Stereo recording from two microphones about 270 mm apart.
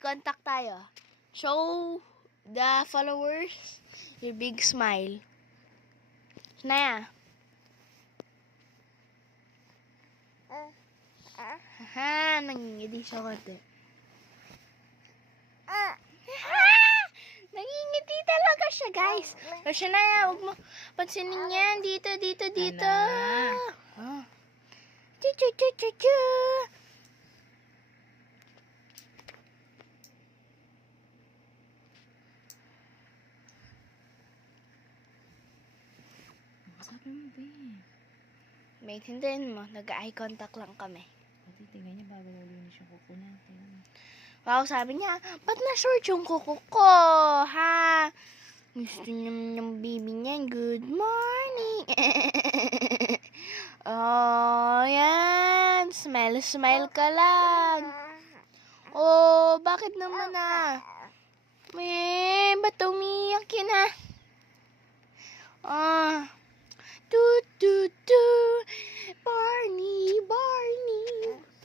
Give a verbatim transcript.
contact tayo. Show the followers your big smile. Naya. Haha, nangingiti siya konti. Nangingiti talaga siya, guys. O siya, Naya, huwag mo pansinin yan. Dito, dito, dito. Oh. Chu-chu-chu-chu-chu. Maintindihan mo, nag-eye contact lang kami. Pati tingnan niya bago nalinis yung kuko natin. Wow, sabi niya, ba't na-short yung kuko ko? Ha? Gusto niya ng baby niya. Good morning. Oh, yan. Smile, smile ka lang. Oh, bakit naman ah? Eh, ba't umiyak yun ah? Ah. Do, do, do. Barney, Barney.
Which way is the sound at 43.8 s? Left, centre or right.
Centre.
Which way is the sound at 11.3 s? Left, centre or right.
Centre.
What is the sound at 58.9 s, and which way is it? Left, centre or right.
A child's voice, centre.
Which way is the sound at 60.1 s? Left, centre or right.
Centre.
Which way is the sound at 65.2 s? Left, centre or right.
Centre.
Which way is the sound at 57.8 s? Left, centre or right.
Centre.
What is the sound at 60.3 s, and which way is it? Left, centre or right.
A child's voice, centre.